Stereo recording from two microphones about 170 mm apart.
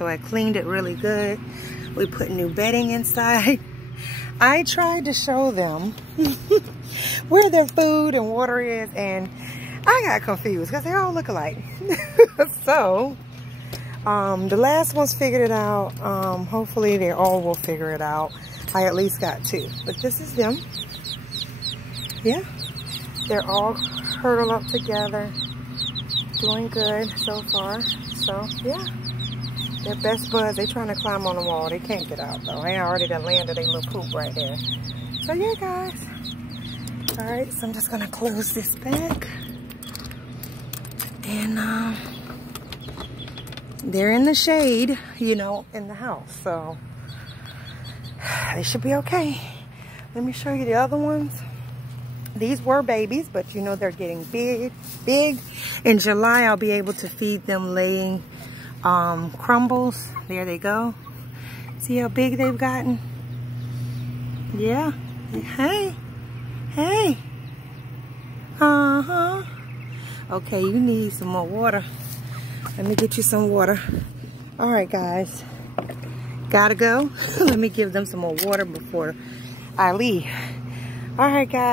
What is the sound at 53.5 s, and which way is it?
Speech, 15° right (ahead or behind).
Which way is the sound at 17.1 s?
15° left (ahead or behind).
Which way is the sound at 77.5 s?
35° right (ahead or behind).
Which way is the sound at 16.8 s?
5° right (ahead or behind).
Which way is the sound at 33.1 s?
20° left (ahead or behind).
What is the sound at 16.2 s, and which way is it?
Speech, 5° left (ahead or behind).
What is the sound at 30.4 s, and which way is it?
Speech, centre (ahead or behind).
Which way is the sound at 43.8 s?
20° left (ahead or behind).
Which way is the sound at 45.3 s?
30° right (ahead or behind).